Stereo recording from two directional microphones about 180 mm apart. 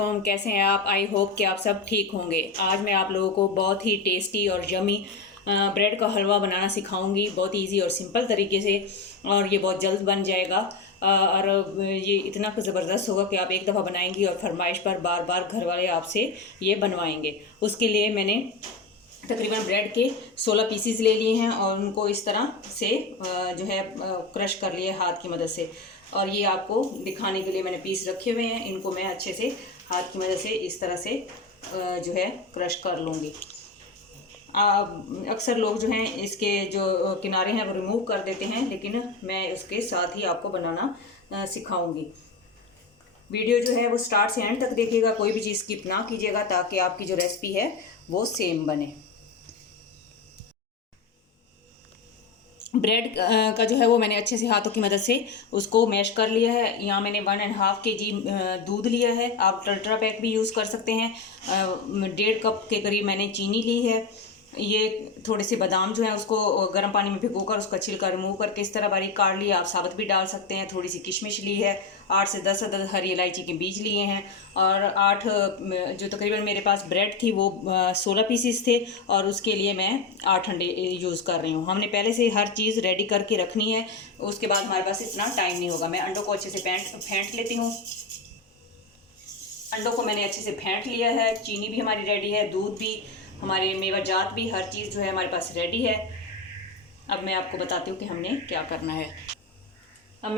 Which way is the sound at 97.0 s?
70° left (ahead or behind).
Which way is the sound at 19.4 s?
70° left (ahead or behind).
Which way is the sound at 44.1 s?
60° left (ahead or behind).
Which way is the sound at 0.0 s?
65° left (ahead or behind).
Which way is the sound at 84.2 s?
60° left (ahead or behind).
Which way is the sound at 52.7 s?
65° left (ahead or behind).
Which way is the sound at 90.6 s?
65° left (ahead or behind).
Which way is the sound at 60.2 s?
70° left (ahead or behind).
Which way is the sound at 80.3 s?
75° left (ahead or behind).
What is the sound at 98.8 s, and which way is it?
A woman's voice, 60° left (ahead or behind).